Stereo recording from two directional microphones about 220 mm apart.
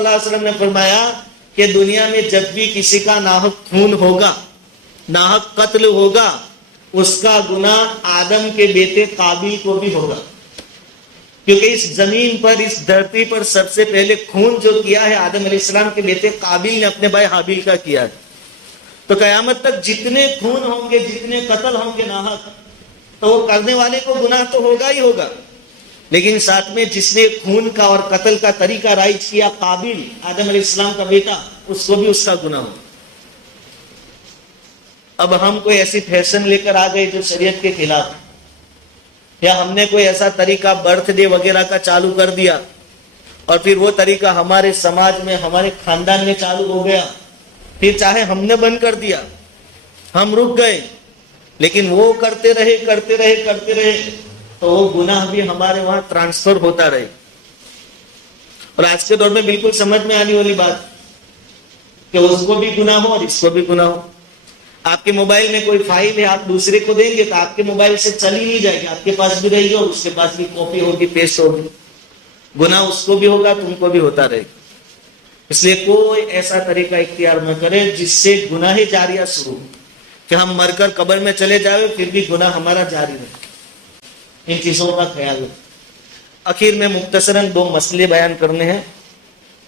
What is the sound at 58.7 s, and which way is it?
A man's voice, 50° left (ahead or behind).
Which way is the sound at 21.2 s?
35° left (ahead or behind).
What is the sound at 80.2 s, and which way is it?
A man's voice, 55° left (ahead or behind).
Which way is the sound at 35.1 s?
55° left (ahead or behind).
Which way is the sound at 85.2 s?
35° left (ahead or behind).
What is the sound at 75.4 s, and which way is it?
A man's voice, 50° left (ahead or behind).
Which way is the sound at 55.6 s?
45° left (ahead or behind).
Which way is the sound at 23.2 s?
40° left (ahead or behind).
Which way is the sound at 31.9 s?
50° left (ahead or behind).